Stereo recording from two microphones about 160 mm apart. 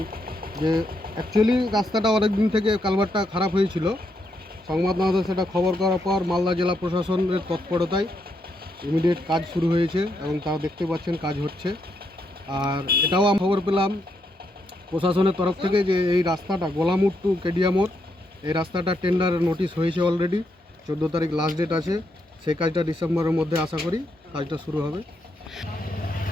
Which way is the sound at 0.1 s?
65° right (ahead or behind).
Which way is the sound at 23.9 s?
30° right (ahead or behind).